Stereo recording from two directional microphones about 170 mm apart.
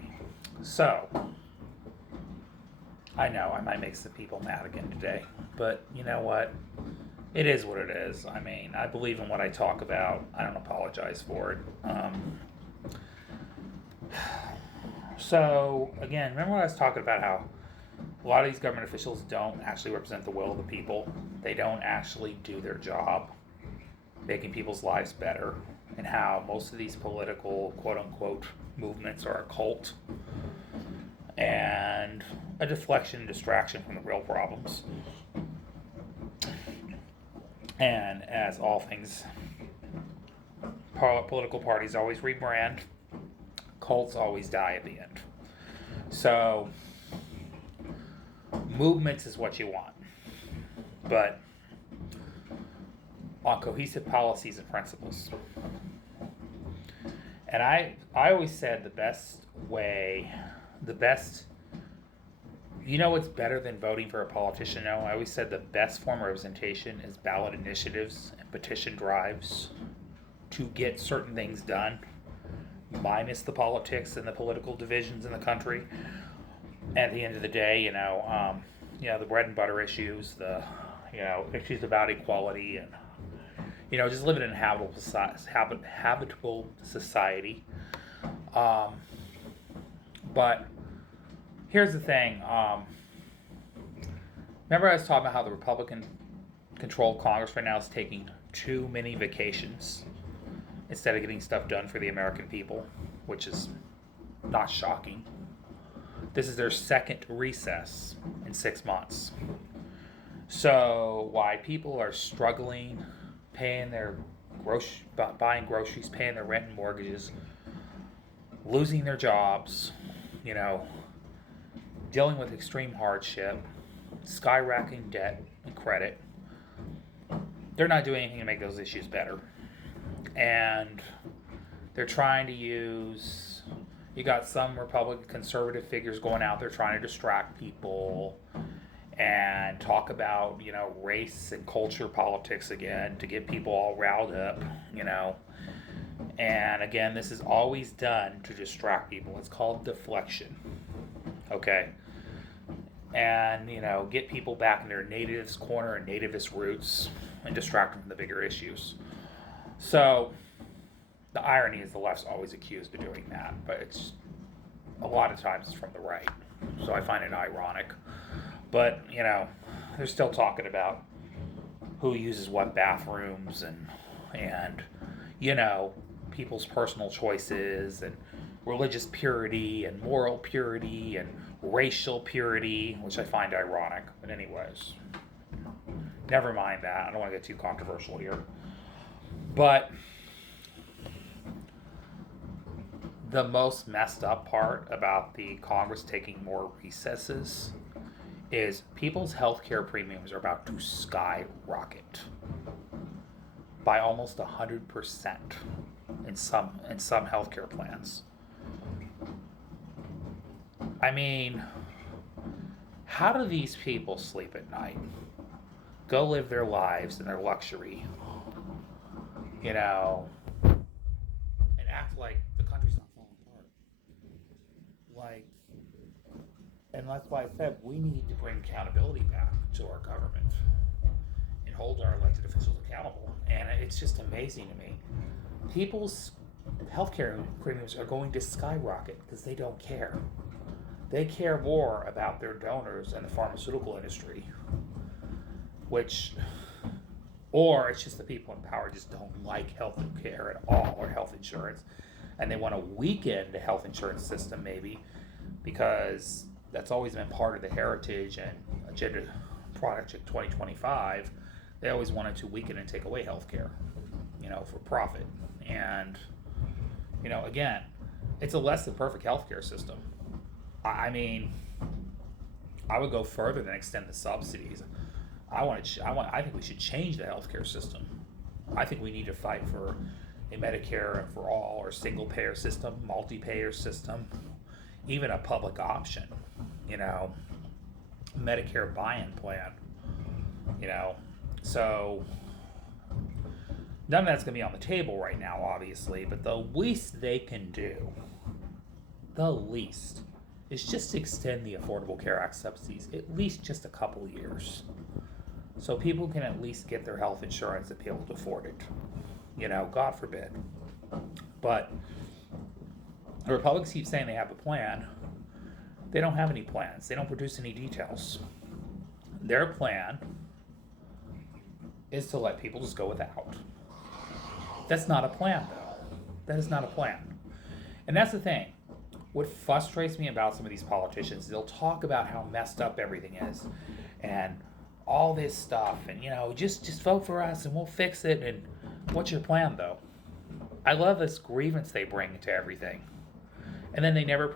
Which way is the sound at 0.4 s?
15° right (ahead or behind).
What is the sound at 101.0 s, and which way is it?
Speech, 5° right (ahead or behind).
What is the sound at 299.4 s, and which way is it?
Speech, 50° right (ahead or behind).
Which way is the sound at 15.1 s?
5° right (ahead or behind).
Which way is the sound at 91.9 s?
10° right (ahead or behind).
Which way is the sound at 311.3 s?
5° right (ahead or behind).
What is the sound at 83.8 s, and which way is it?
Speech, 10° right (ahead or behind).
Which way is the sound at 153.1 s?
5° right (ahead or behind).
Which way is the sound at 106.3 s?
10° right (ahead or behind).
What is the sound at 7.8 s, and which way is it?
Speech, 5° right (ahead or behind).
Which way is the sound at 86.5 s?
10° left (ahead or behind).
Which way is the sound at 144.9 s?
Centre (ahead or behind).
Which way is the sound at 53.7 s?
10° right (ahead or behind).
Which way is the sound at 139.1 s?
10° right (ahead or behind).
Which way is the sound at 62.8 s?
10° right (ahead or behind).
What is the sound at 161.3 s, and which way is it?
Speech, 10° right (ahead or behind).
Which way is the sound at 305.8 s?
5° right (ahead or behind).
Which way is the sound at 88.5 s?
10° right (ahead or behind).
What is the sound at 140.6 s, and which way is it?
Speech, 10° right (ahead or behind).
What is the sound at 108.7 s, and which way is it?
Speech, 90° right.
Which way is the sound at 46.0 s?
15° right (ahead or behind).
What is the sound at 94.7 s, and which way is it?
Speech, 10° right (ahead or behind).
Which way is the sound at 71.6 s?
5° right (ahead or behind).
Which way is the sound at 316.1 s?
5° right (ahead or behind).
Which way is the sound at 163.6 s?
10° right (ahead or behind).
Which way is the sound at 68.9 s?
10° left (ahead or behind).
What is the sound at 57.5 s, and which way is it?
Speech, 10° right (ahead or behind).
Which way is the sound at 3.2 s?
10° right (ahead or behind).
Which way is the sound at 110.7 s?
5° right (ahead or behind).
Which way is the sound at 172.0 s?
5° right (ahead or behind).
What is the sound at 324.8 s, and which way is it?
Speech, centre (ahead or behind).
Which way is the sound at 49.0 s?
10° right (ahead or behind).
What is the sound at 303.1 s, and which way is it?
Speech, 5° right (ahead or behind).